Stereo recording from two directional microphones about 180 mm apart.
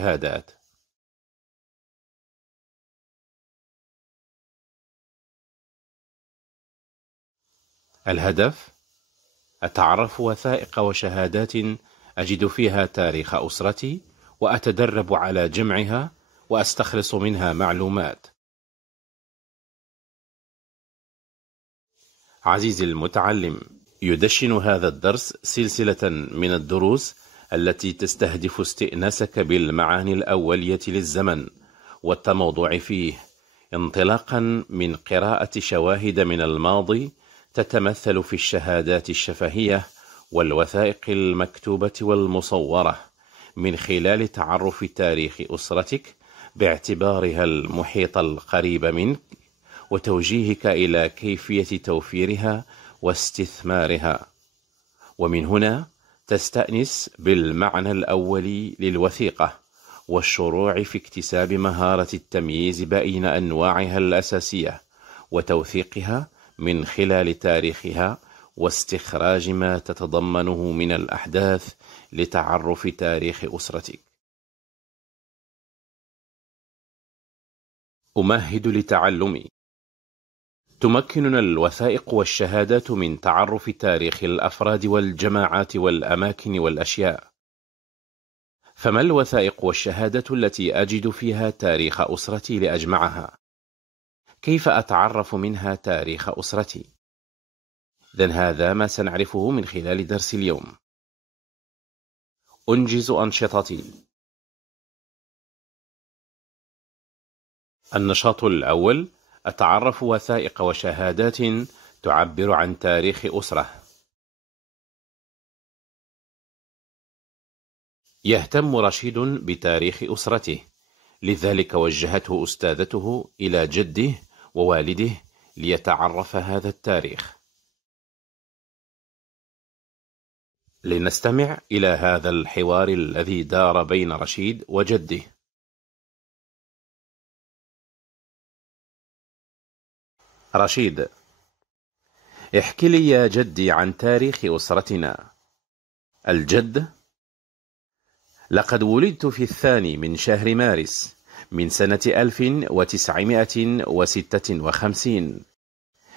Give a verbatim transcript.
هذاك الهدف أتعرف وثائق وشهادات أجد فيها تاريخ أسرتي وأتدرب على جمعها وأستخلص منها معلومات. عزيزي المتعلم، يدشن هذا الدرس سلسلة من الدروس التي تستهدف استئناسك بالمعاني الأولية للزمن والتموضع فيه، انطلاقا من قراءة شواهد من الماضي تتمثل في الشهادات الشفهية والوثائق المكتوبة والمصورة، من خلال تعرف تاريخ أسرتك باعتبارها المحيط القريب منك، وتوجيهك إلى كيفية توفيرها واستثمارها. ومن هنا تستأنس بالمعنى الأولي للوثيقة والشروع في اكتساب مهارة التمييز بين أنواعها الأساسية وتوثيقها من خلال تاريخها واستخراج ما تتضمنه من الأحداث لتعرف تاريخ أسرتك. أمهد لتعلمي. تمكننا الوثائق والشهادات من تعرف تاريخ الأفراد والجماعات والأماكن والأشياء. فما الوثائق والشهادات التي أجد فيها تاريخ أسرتي لأجمعها؟ كيف أتعرف منها تاريخ أسرتي؟ إذن هذا ما سنعرفه من خلال درس اليوم. أنجز أنشطتي. النشاط الأول: أتعرف وثائق وشهادات تعبر عن تاريخ أسرة. يهتم رشيد بتاريخ أسرته، لذلك وجهته أستاذته إلى جده ووالده ليتعرف هذا التاريخ. لنستمع إلى هذا الحوار الذي دار بين رشيد وجده. رشيد: احكِ لي يا جدي عن تاريخ أسرتنا. الجد: لقد ولدت في الثاني من شهر مارس من سنة ألف وتسعمائة وستة وخمسين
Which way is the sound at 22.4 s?
30° right (ahead or behind).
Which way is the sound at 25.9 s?
40° right (ahead or behind).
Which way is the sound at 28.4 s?
45° right (ahead or behind).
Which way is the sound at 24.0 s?
40° right (ahead or behind).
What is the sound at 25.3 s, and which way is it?
Speech, 25° right (ahead or behind).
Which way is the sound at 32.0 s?
40° right (ahead or behind).